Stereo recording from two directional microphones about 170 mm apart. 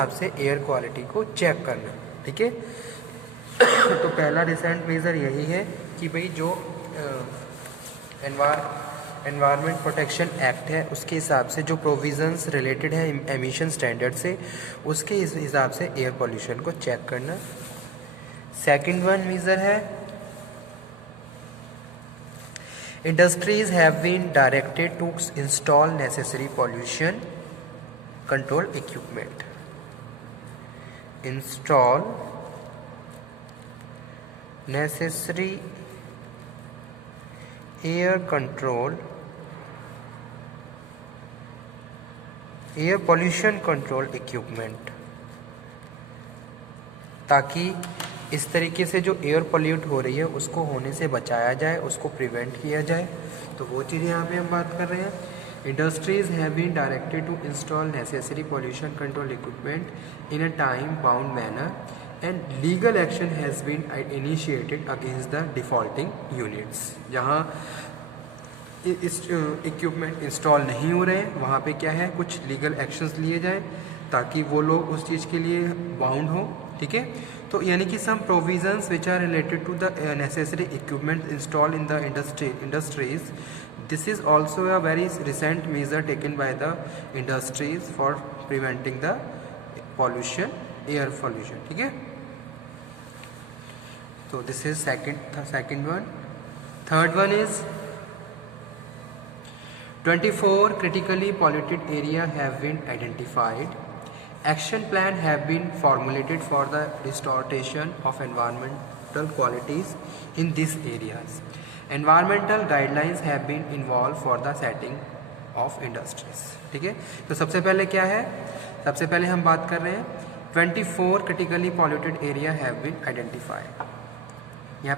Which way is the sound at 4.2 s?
90° left.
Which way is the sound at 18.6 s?
65° left (ahead or behind).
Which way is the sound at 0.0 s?
55° left (ahead or behind).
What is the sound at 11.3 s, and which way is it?
Speech, 80° left.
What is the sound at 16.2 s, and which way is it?
Speech, 70° left (ahead or behind).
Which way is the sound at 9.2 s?
65° left (ahead or behind).